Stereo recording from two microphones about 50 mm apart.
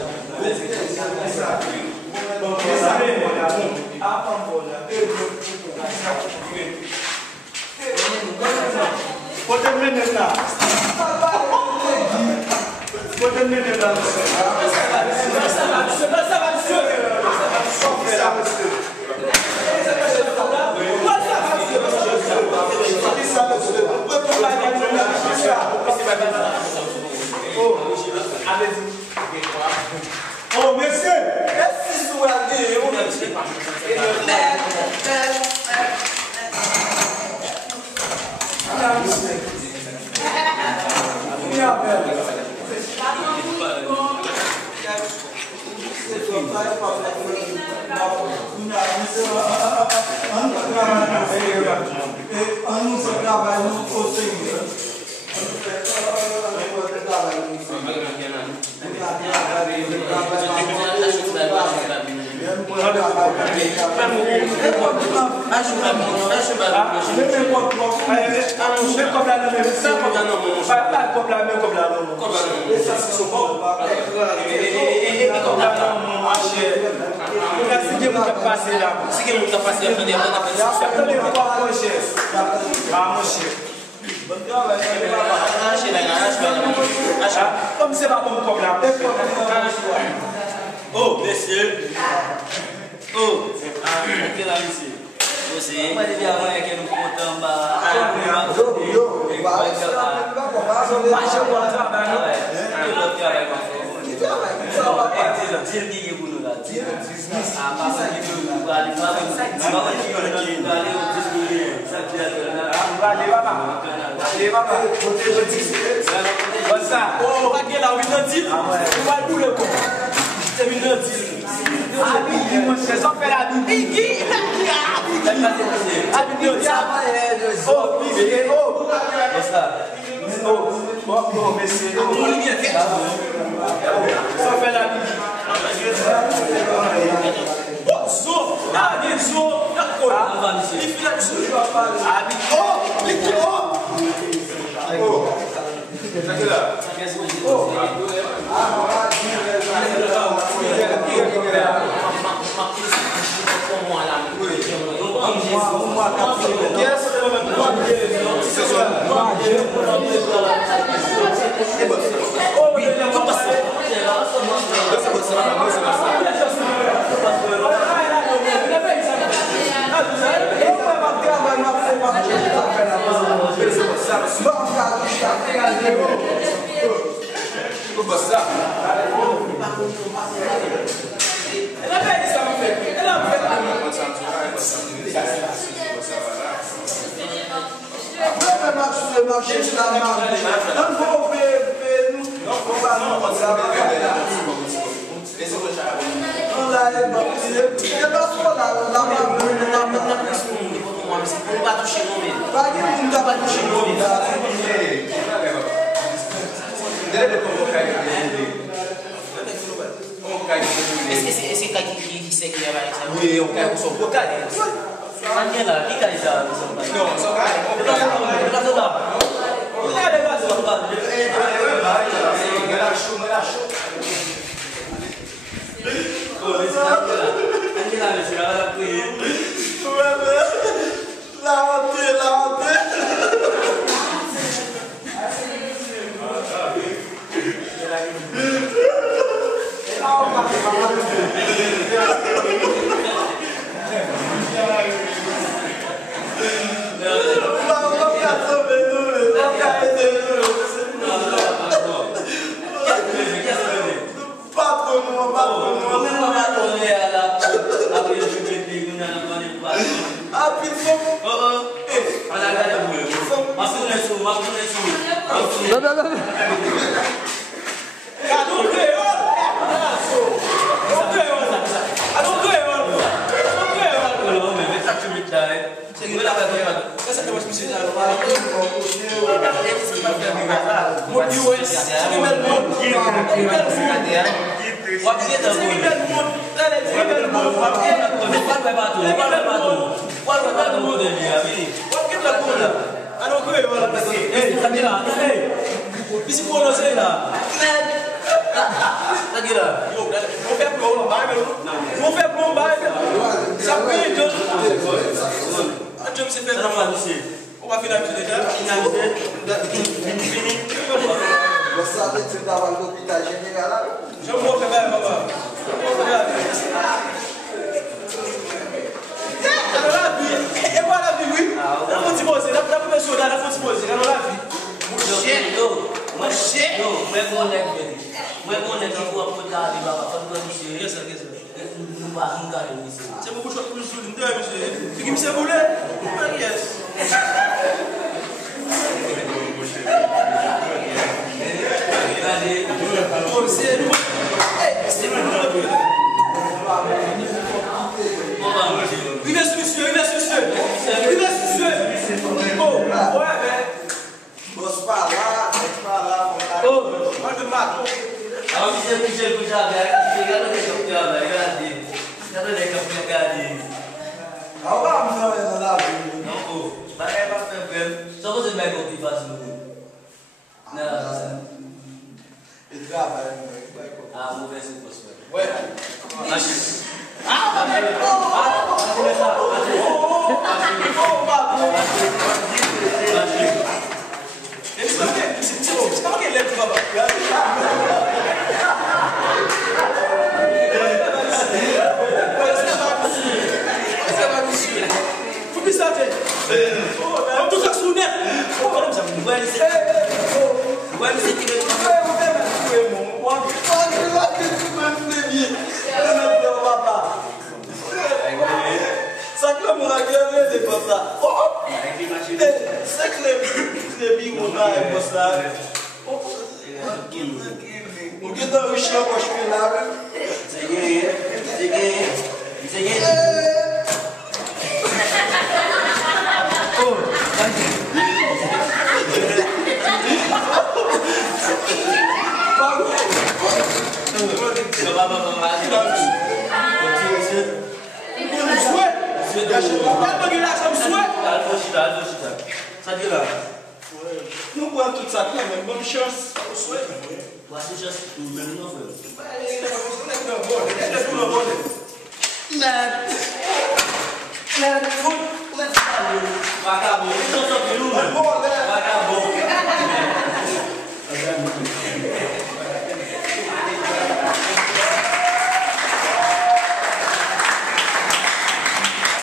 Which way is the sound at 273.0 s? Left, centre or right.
Centre.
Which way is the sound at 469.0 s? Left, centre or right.
Right.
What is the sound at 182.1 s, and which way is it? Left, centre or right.
Speech, left.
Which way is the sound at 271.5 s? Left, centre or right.
Centre.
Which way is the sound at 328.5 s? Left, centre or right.
Centre.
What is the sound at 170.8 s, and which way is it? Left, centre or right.
Speech, centre.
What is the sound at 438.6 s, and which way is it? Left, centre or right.
A man's voice, centre.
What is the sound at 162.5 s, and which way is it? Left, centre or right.
Speech, centre.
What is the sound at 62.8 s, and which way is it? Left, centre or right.
Speech, centre.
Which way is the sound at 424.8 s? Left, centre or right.
Centre.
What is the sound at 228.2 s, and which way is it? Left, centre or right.
Music, centre.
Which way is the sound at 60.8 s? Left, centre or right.
Right.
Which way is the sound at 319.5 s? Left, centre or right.
Centre.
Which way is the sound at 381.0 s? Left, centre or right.
Centre.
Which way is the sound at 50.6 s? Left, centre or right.
Centre.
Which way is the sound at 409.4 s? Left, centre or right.
Centre.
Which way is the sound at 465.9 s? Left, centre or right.
Centre.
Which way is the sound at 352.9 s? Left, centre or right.
Centre.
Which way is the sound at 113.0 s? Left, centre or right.
Centre.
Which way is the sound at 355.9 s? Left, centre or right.
Centre.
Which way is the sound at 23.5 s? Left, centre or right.
Centre.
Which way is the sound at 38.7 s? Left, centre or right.
Centre.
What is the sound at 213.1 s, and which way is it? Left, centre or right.
A man's voice, centre.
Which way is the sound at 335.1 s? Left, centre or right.
Centre.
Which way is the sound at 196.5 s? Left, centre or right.
Centre.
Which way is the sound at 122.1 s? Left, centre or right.
Centre.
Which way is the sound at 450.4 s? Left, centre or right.
Centre.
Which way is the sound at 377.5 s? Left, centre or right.
Centre.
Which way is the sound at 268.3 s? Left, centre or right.
Centre.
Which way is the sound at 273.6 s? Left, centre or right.
Centre.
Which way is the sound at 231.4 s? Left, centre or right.
Centre.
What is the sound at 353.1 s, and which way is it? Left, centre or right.
A man's voice, left.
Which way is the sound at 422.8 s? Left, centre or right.
Centre.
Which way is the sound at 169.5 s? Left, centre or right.
Centre.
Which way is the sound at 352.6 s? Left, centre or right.
Left.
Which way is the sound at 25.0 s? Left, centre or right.
Centre.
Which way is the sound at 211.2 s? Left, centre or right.
Centre.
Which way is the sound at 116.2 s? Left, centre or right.
Centre.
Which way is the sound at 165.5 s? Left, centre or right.
Centre.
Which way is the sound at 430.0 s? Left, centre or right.
Centre.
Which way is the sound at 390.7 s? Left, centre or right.
Centre.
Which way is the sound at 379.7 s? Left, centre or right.
Centre.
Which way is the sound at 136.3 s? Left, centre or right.
Centre.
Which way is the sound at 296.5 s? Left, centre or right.
Centre.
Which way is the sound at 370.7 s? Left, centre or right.
Centre.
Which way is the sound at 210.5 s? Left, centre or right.
Left.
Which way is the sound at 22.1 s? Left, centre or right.
Centre.